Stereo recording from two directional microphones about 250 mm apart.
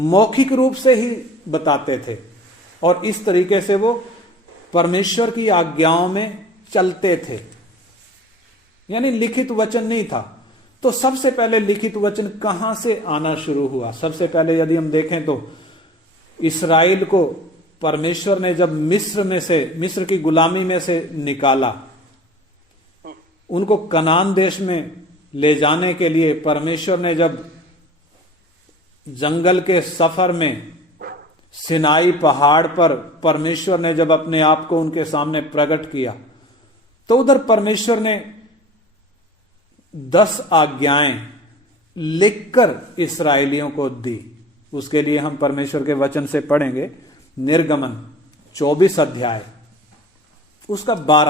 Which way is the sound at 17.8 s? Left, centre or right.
Centre.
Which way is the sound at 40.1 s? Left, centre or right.
Centre.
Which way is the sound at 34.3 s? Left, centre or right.
Centre.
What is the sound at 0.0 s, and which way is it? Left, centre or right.
A man's voice, centre.